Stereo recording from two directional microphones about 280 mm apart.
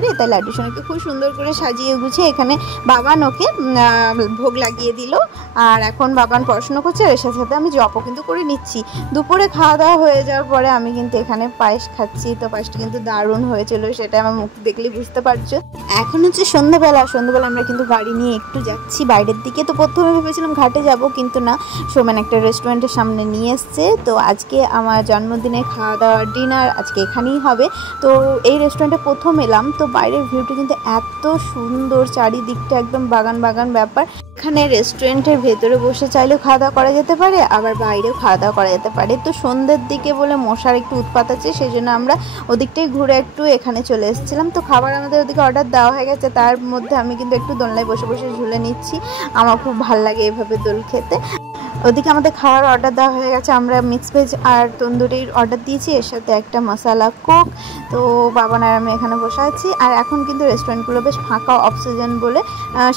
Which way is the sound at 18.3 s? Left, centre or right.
Centre.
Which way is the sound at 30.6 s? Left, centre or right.
Centre.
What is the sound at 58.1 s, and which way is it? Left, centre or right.
Speech, centre.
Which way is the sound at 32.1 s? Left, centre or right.
Centre.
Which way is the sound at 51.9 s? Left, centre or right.
Centre.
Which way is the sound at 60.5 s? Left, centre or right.
Centre.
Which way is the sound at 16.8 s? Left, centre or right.
Right.